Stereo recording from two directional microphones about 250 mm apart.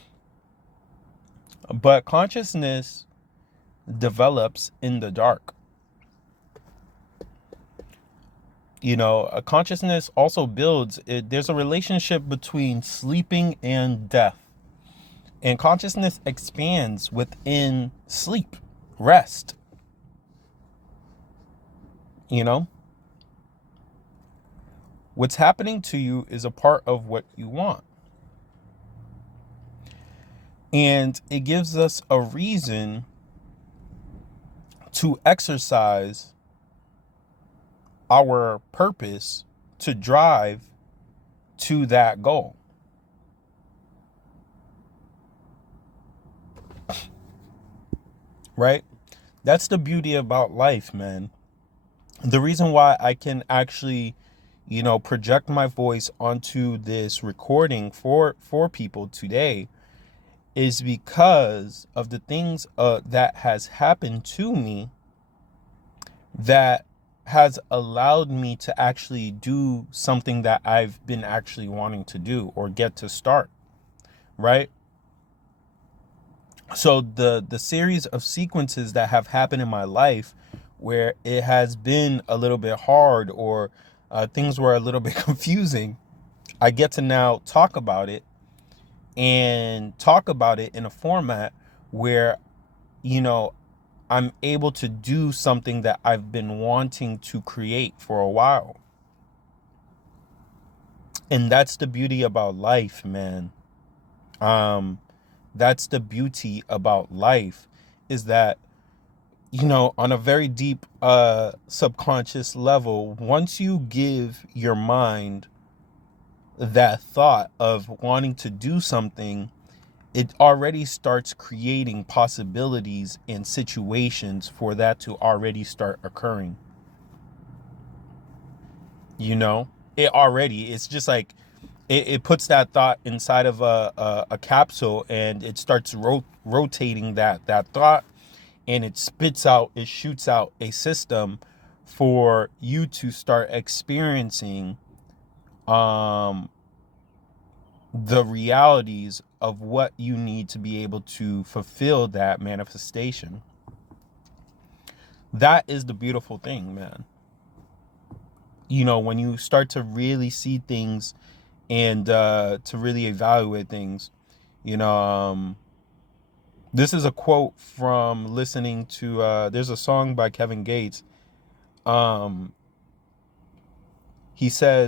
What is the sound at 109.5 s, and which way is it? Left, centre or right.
Speech, centre.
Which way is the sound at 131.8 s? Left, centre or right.
Centre.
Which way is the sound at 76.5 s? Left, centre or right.
Centre.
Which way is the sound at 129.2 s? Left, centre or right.
Centre.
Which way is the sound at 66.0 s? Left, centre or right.
Centre.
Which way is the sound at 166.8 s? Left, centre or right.
Centre.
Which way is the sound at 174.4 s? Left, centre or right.
Centre.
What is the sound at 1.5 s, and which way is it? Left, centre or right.
Speech, centre.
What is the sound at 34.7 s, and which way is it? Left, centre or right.
Speech, centre.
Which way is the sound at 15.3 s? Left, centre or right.
Centre.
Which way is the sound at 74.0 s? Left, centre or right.
Centre.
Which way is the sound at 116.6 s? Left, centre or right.
Centre.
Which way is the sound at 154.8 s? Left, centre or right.
Centre.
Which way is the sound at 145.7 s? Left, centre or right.
Centre.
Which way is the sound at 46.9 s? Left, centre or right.
Centre.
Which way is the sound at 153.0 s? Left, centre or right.
Centre.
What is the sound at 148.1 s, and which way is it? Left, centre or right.
Speech, centre.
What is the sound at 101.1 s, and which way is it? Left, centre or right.
Speech, centre.